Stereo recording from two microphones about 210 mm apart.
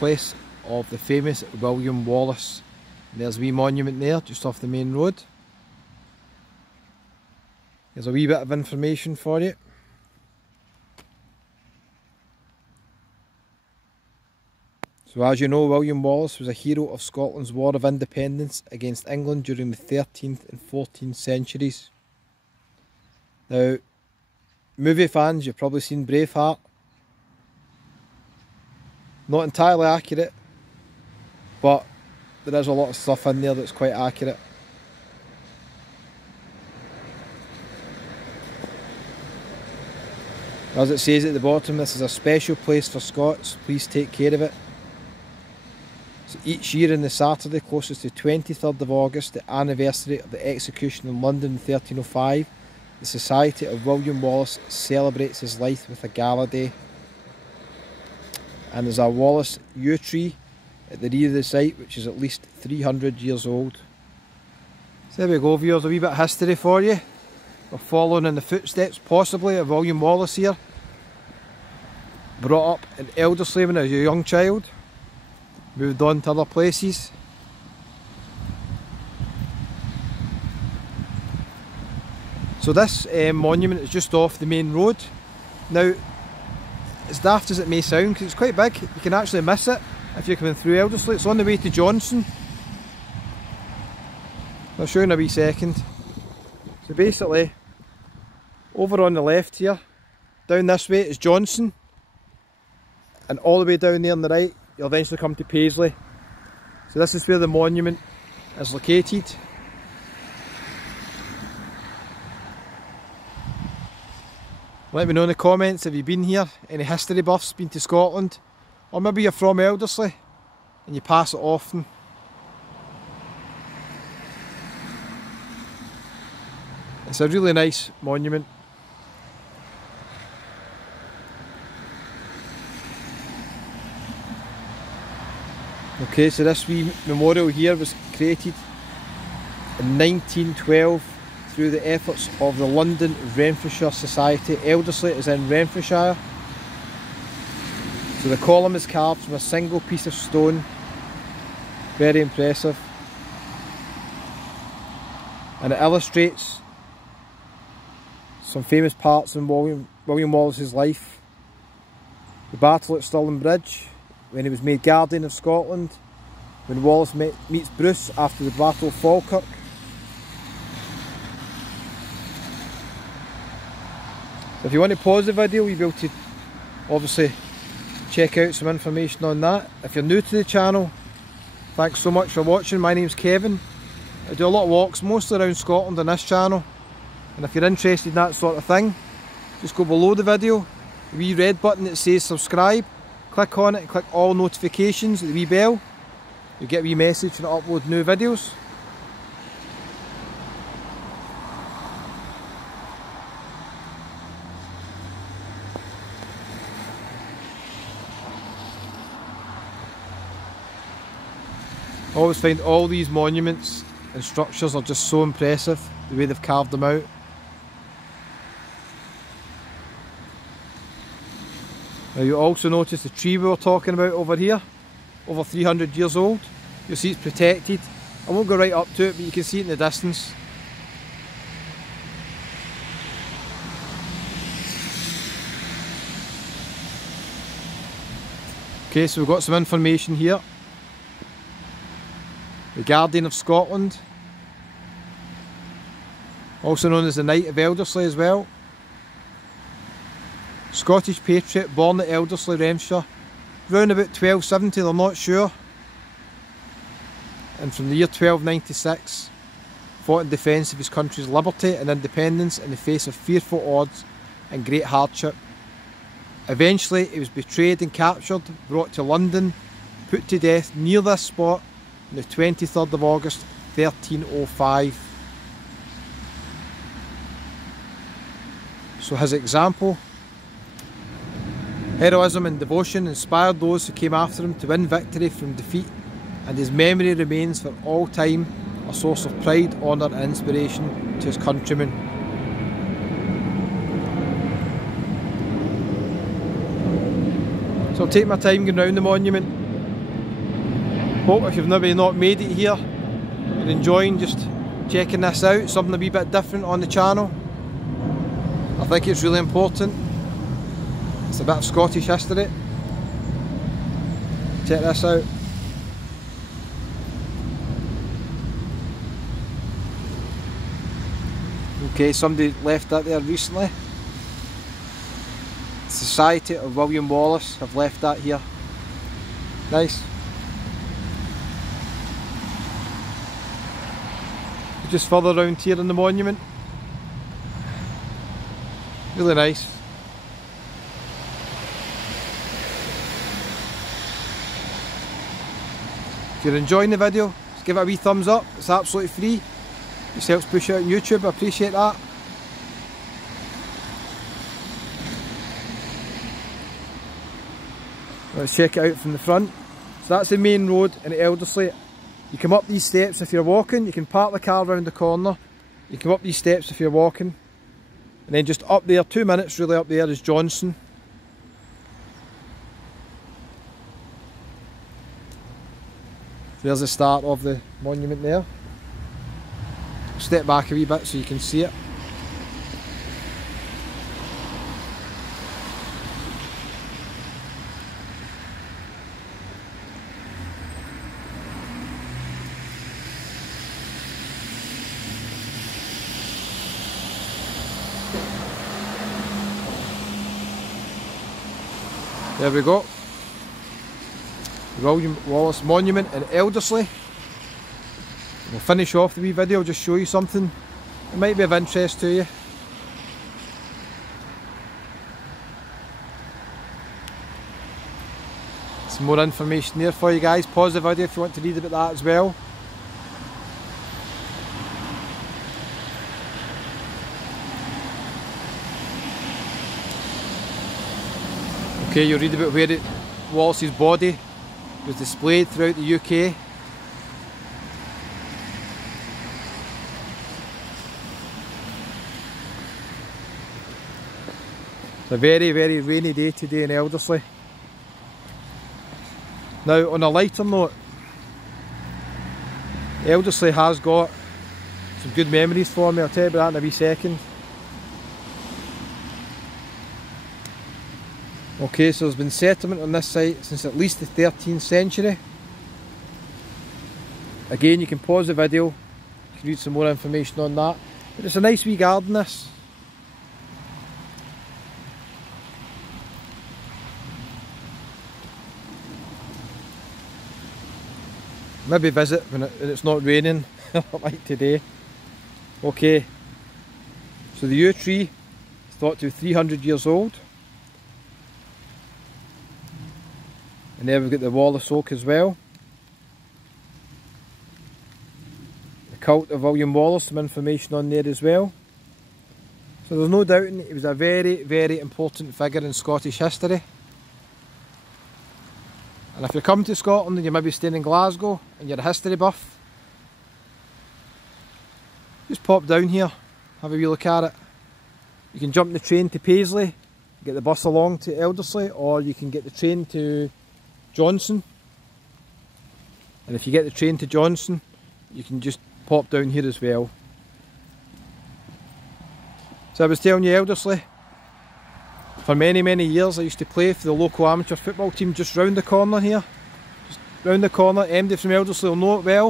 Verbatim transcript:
birthplace of the famous William Wallace. And there's a wee monument there just off the main road. There's a wee bit of information for you. So as you know, William Wallace was a hero of Scotland's War of Independence against England during the thirteenth and fourteenth centuries. Now, movie fans, you've probably seen Braveheart. Not entirely accurate, but there is a lot of stuff in there that's quite accurate. As it says at the bottom, this is a special place for Scots, please take care of it. So each year on the Saturday closest to the twenty-third of August, the anniversary of the execution in London in thirteen oh five, the Society of William Wallace celebrates his life with a gala day. And there's a Wallace yew tree at the rear of the site, which is at least three hundred years old. So there we go, viewers, a wee bit of history for you. We're following in the footsteps, possibly, of William Wallace here. Brought up in Elderslie when he was a young child. Moved on to other places. So this um, monument is just off the main road. Now, as daft as it may sound, because it's quite big, you can actually miss it if you're coming through Elderslie. It's on the way to Johnson. I'll show you in a wee second. So basically, over on the left here, down this way is Johnson, and all the way down there on the right, you'll eventually come to Paisley. So this is where the monument is located. Let me know in the comments, have you been here? Any history buffs been to Scotland? Or maybe you're from Elderslie and you pass it often. It's a really nice monument. Okay, so this wee memorial here was created in nineteen twelve through the efforts of the London Renfrewshire Society. Elderslie is in Renfrewshire. So the column is carved from a single piece of stone. Very impressive. And it illustrates some famous parts in William, William Wallace's life. The battle at Stirling Bridge, when he was made Guardian of Scotland, when Wallace met, meets Bruce after the Battle of Falkirk. So if you want to pause the video, you'll be able to obviously check out some information on that. If you're new to the channel, thanks so much for watching. My name's Kevin. I do a lot of walks, mostly around Scotland on this channel. And if you're interested in that sort of thing, just go below the video, the wee red button that says subscribe. Click on it and click all notifications, the wee bell. You'll get a wee message when I upload new videos. I always find all these monuments and structures are just so impressive, the way they've carved them out. Now you also notice the tree we were talking about over here, over three hundred years old. You'll see it's protected. I won't go right up to it, but you can see it in the distance. Okay, so we've got some information here. The Guardian of Scotland, also known as the Knight of Elderslie as well. Scottish patriot, born at Elderslie, Renfrewshire, round about twelve seventy, they're not sure. And from the year twelve ninety-six, fought in defence of his country's liberty and independence in the face of fearful odds and great hardship. Eventually he was betrayed and captured, brought to London, put to death near this spot on the twenty-third of August thirteen oh five. So his example Heroism and devotion inspired those who came after him to win victory from defeat, and his memory remains for all time a source of pride, honour and inspiration to his countrymen. So I'll take my time going round the monument. Hope if you've maybe not made it here, you're enjoying just checking this out, something a wee bit different on the channel. I think it's really important. It's a bit of Scottish history. Check this out. Okay, somebody left that there recently. The Society of William Wallace have left that here. Nice. Just further round here in the monument. Really nice. If you're enjoying the video, just give it a wee thumbs up. It's absolutely free. It just helps push out on YouTube. I appreciate that. Let's check it out from the front. So that's the main road in Elderslie. You come up these steps if you're walking. You can park the car round the corner. You come up these steps if you're walking. And then just up there, two minutes really up there, is Johnston. There's the start of the monument there. Step back a wee bit so you can see it. There we go. William Wallace Monument in Elderslie. We'll finish off the wee video, just show you something that might be of interest to you. Some more information there for you guys. Pause the video if you want to read about that as well. Okay, you'll read about where it, Wallace's body was displayed throughout the U K. It's a very, very rainy day today in Elderslie. Now, on a lighter note, Elderslie has got some good memories for me. I'll tell you about that in a wee second. Okay, so there's been settlement on this site since at least the thirteenth century. Again, you can pause the video, you can read some more information on that. But it's a nice wee garden, this. Maybe visit when, it, when it's not raining like today. Okay, so the yew tree is thought to be three hundred years old. And there we've got the Wallace Oak as well. The cult of William Wallace, some information on there as well. So there's no doubting he was a very, very important figure in Scottish history. And if you come to Scotland and you maybe staying in Glasgow and you're a history buff, just pop down here, have a wee look at it. You can jump the train to Paisley, get the bus along to Elderslie, or you can get the train to Johnston. And if you get the train to Johnston, you can just pop down here as well. So I was telling you, Elderslie, for many many years I used to play for the local amateur football team just round the corner here. Just round the corner. Anybody from Elderslie will know it well.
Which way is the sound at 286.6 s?
Centre (ahead or behind).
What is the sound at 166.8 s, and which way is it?
Speech, 15° left (ahead or behind).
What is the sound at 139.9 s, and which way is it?
Speech, 5° left (ahead or behind).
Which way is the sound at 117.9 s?
Centre (ahead or behind).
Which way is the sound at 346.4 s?
5° right (ahead or behind).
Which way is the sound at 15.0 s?
Centre (ahead or behind).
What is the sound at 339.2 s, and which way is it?
Speech, centre (ahead or behind).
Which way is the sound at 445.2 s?
5° left (ahead or behind).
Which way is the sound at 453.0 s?
5° left (ahead or behind).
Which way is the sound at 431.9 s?
Centre (ahead or behind).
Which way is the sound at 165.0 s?
10° left (ahead or behind).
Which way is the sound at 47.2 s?
Centre (ahead or behind).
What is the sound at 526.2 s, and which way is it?
Speech, 10° left (ahead or behind).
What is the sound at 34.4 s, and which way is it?
Vehicle, 55° left (ahead or behind).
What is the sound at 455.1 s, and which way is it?
Speech, 5° left (ahead or behind).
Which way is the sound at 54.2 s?
Centre (ahead or behind).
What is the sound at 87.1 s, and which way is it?
Speech, centre (ahead or behind).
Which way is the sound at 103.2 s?
15° left (ahead or behind).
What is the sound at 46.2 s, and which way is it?
Speech, centre (ahead or behind).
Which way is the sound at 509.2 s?
5° right (ahead or behind).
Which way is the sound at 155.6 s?
5° left (ahead or behind).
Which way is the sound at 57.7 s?
55° left (ahead or behind).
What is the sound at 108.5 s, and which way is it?
Speech, 5° left (ahead or behind).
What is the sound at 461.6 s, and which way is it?
Speech, 5° left (ahead or behind).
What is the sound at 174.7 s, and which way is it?
Speech, 5° left (ahead or behind).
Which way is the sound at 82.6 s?
5° left (ahead or behind).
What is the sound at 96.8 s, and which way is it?
Speech, 10° right (ahead or behind).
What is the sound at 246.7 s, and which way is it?
Speech, centre (ahead or behind).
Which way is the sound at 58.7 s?
Centre (ahead or behind).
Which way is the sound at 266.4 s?
Centre (ahead or behind).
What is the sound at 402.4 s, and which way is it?
Speech, centre (ahead or behind).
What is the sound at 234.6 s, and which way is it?
Vehicle, 45° left (ahead or behind).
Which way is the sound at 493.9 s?
5° left (ahead or behind).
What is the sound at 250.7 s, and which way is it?
Speech, centre (ahead or behind).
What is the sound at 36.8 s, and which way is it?
Waves, 55° left (ahead or behind).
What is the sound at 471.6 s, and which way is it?
A man's voice, 5° left (ahead or behind).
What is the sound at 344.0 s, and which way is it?
Vehicle, 55° right (ahead or behind).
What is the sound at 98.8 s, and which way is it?
Speech, 10° right (ahead or behind).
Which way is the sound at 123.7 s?
45° left (ahead or behind).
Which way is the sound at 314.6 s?
Centre (ahead or behind).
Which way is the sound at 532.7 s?
Centre (ahead or behind).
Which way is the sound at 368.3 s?
5° left (ahead or behind).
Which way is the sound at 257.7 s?
Centre (ahead or behind).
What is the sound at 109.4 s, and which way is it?
Waves, 45° left (ahead or behind).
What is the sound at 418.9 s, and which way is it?
Speech, centre (ahead or behind).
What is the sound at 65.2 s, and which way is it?
Speech, centre (ahead or behind).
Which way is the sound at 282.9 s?
Centre (ahead or behind).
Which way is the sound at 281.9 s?
Centre (ahead or behind).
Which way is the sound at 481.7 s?
5° right (ahead or behind).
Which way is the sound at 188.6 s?
Centre (ahead or behind).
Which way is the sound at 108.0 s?
55° left (ahead or behind).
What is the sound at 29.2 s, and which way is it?
Speech, centre (ahead or behind).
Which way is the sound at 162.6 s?
10° left (ahead or behind).